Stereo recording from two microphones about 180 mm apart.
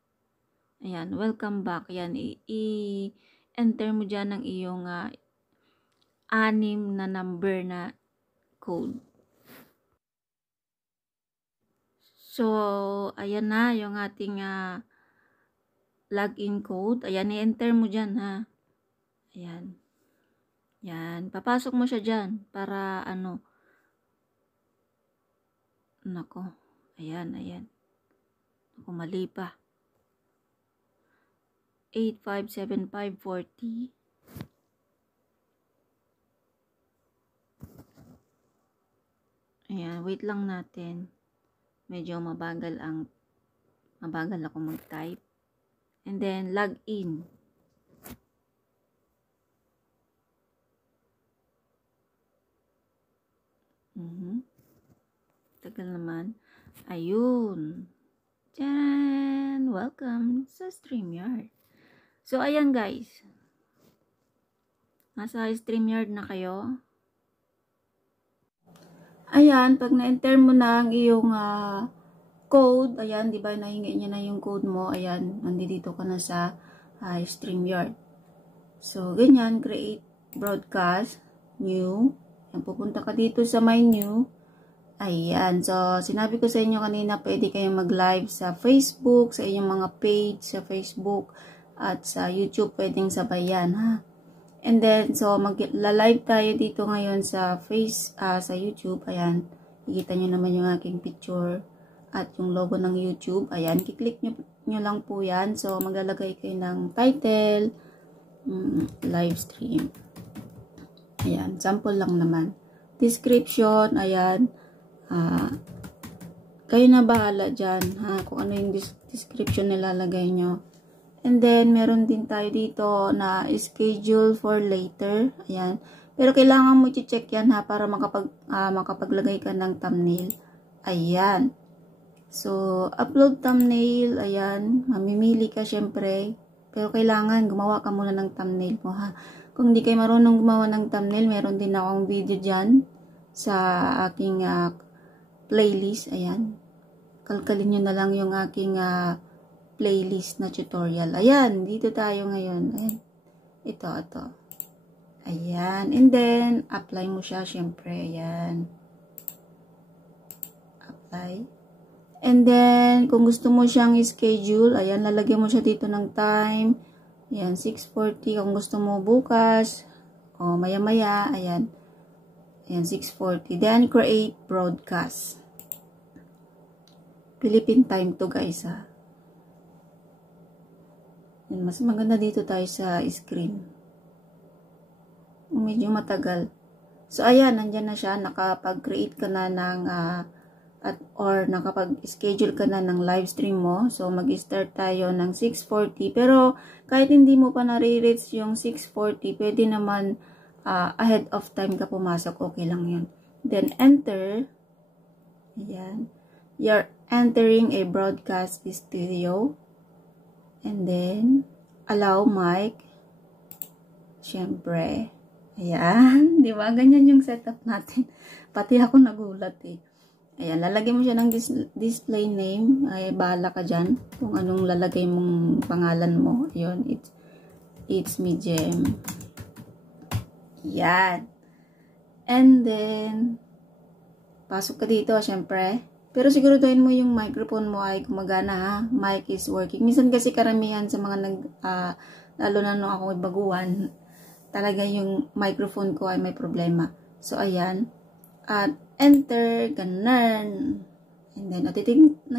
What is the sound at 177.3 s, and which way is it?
Speech, 15° right (ahead or behind).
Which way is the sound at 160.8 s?
15° right (ahead or behind).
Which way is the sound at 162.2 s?
20° right (ahead or behind).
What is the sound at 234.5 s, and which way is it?
A woman's voice, 20° right (ahead or behind).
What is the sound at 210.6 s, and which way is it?
A woman's voice, 15° right (ahead or behind).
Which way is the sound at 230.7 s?
15° right (ahead or behind).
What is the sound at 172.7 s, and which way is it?
Speech, 15° right (ahead or behind).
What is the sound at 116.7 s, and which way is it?
Speech, 25° right (ahead or behind).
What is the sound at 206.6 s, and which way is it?
A woman's voice, 15° right (ahead or behind).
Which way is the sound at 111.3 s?
20° right (ahead or behind).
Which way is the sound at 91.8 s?
15° right (ahead or behind).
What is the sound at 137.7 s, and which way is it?
Speech, 20° right (ahead or behind).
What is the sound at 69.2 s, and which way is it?
A woman's voice, 10° right (ahead or behind).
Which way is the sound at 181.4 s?
15° right (ahead or behind).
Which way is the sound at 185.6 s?
15° right (ahead or behind).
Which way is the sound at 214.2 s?
15° right (ahead or behind).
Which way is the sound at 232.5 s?
20° right (ahead or behind).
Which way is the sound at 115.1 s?
30° right (ahead or behind).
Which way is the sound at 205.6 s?
15° right (ahead or behind).